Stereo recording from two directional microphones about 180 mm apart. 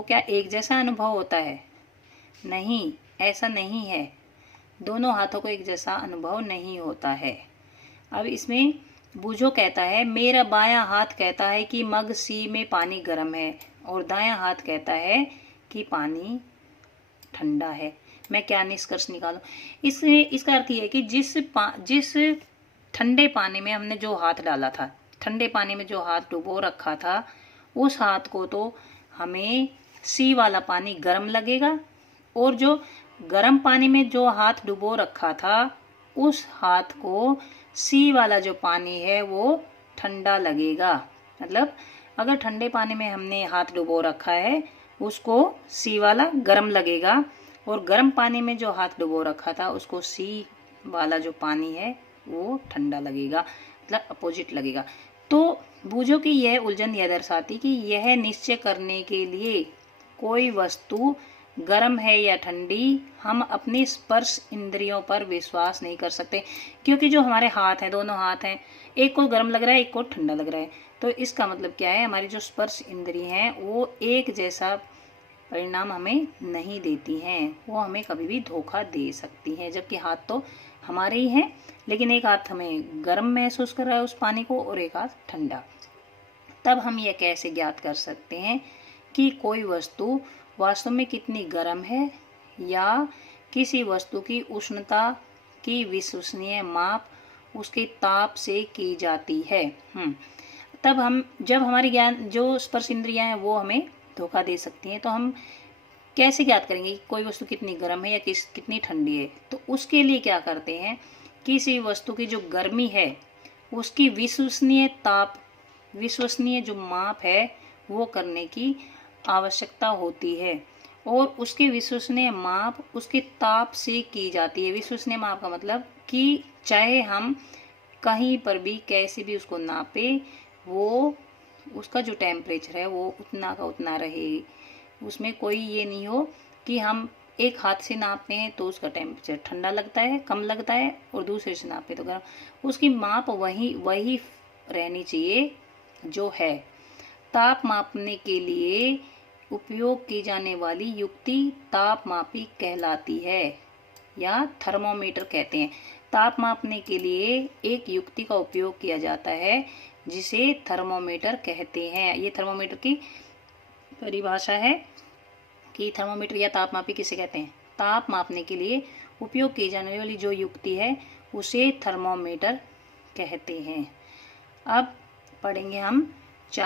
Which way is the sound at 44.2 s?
15° left (ahead or behind).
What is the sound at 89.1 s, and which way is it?
Speech, 20° left (ahead or behind).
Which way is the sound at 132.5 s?
15° left (ahead or behind).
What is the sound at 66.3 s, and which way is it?
A woman's voice, 15° left (ahead or behind).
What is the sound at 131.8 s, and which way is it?
Speech, 20° left (ahead or behind).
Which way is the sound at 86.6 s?
20° left (ahead or behind).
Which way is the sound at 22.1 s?
10° left (ahead or behind).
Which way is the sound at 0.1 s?
15° left (ahead or behind).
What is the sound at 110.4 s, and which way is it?
Speech, 20° left (ahead or behind).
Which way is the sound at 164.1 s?
20° left (ahead or behind).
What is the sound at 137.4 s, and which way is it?
Speech, 20° left (ahead or behind).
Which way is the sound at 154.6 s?
20° left (ahead or behind).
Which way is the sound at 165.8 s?
20° left (ahead or behind).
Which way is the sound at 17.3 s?
15° left (ahead or behind).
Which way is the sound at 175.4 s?
15° left (ahead or behind).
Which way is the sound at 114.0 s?
20° left (ahead or behind).